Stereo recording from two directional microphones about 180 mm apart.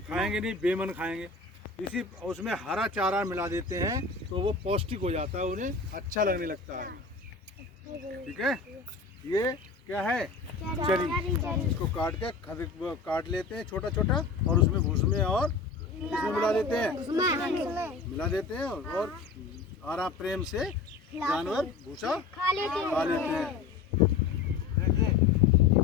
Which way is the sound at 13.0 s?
10° left (ahead or behind).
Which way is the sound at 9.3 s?
20° left (ahead or behind).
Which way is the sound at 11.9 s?
5° left (ahead or behind).